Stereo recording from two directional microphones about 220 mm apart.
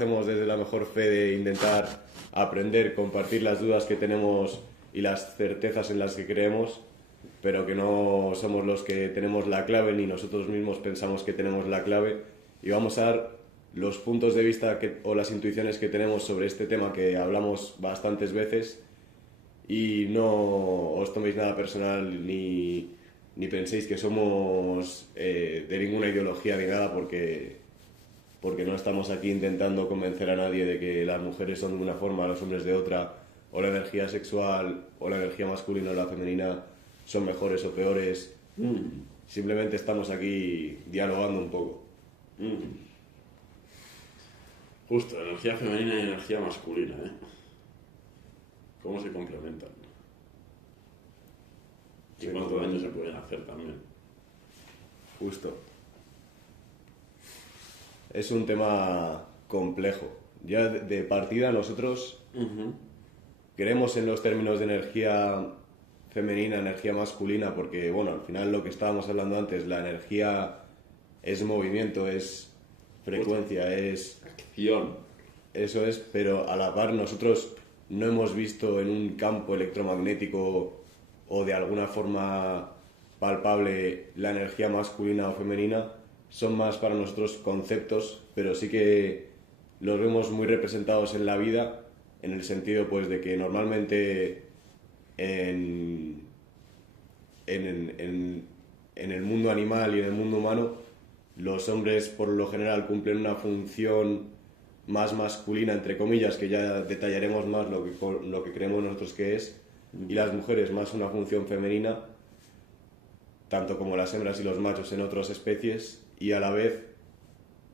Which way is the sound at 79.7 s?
40° left (ahead or behind).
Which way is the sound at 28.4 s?
40° left (ahead or behind).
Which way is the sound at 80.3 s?
30° left (ahead or behind).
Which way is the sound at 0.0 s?
55° left (ahead or behind).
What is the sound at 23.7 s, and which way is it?
A man's voice, 40° left (ahead or behind).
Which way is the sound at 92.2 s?
35° left (ahead or behind).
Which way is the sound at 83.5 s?
40° left (ahead or behind).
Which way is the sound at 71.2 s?
35° left (ahead or behind).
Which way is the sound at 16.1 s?
25° left (ahead or behind).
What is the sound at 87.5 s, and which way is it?
Speech, 40° left (ahead or behind).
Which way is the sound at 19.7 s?
40° left (ahead or behind).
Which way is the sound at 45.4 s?
40° left (ahead or behind).